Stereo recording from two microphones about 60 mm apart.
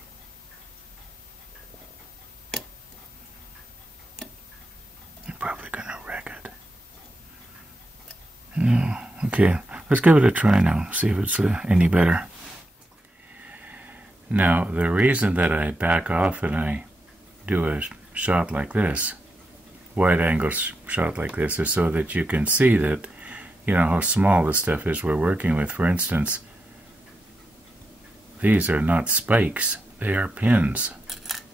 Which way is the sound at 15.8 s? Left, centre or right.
Right.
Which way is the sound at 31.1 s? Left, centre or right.
Centre.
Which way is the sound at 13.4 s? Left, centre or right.
Right.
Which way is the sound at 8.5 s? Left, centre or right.
Centre.